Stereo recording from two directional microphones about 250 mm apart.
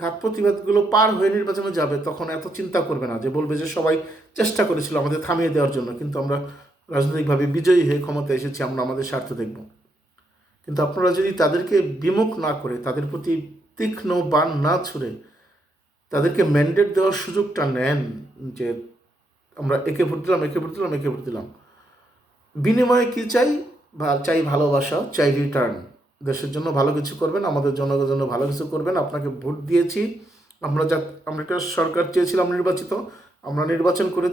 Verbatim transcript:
ঘাত প্রতিবাদগুলো পার হয়ে নির্বাচনে যাবে তখন এত চিন্তা করবে না, যে বলবে যে সবাই চেষ্টা করেছিল আমাদের থামিয়ে দেওয়ার জন্য, কিন্তু আমরা রাজনৈতিকভাবে বিজয়ী হয়ে ক্ষমতায় এসেছি, আমরা আমাদের স্বার্থ দেখব। কিন্তু আপনারা যদি তাদেরকে বিমুখ না করে, তাদের প্রতি তীক্ষ্ণ বাণ না ছুড়ে তাদেরকে ম্যান্ডেট দেওয়ার সুযোগটা নেন, যে আমরা একে ভোট দিলাম একে ভোট দিলাম একে ভোট দিলাম, বিনিময়ে কী চাই? চাই ভালোবাসা, চাই রিটার্ন। দেশের জন্য ভালো কিছু করবেন, আমাদের জনগণের জন্য ভালো কিছু করবেন। আপনাকে ভোট দিয়েছি, আমরা যা আমরা একটা সরকার চেয়েছিলাম নির্বাচিত, আমরা নির্বাচন করেছি।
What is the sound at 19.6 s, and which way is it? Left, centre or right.
Speech, centre.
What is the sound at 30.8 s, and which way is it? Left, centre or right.
Speech, centre.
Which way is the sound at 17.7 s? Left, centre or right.
Centre.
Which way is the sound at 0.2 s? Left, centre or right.
Centre.